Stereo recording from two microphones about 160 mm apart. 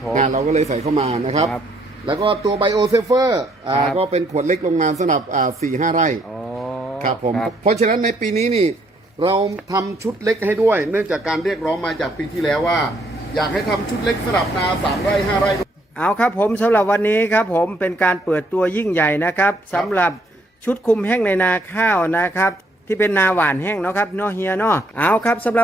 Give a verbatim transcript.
นะเราก็เลยใส่เข้ามานะครับแล้วก็ตัวไบโอเซฟเฟอร์อ่าก็เป็นขวดเล็กลงมาสำหรับอ่าสี่ห้าไร่ครับผมเพราะฉะนั้นในปีนี้นี่เราทำชุดเล็กให้ด้วยเนื่องจากการเรียกร้องมาจากปีที่แล้วว่าอยากให้ทำชุดเล็กสำหรับนาสามไร่ห้าไร่เอาครับผมสำหรับวันนี้ครับผมเป็นการเปิดตัวยิ่งใหญ่นะครับสำหรับชุดคุมแห้งในนาข้าวนะครับที่เป็นนาหวานแห้งเนาะครับเนาะเฮียเนาะเอาครับสำหรับ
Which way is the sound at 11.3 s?
Centre (ahead or behind).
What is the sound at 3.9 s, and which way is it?
Speech, 40° right (ahead or behind).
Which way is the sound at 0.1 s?
45° right (ahead or behind).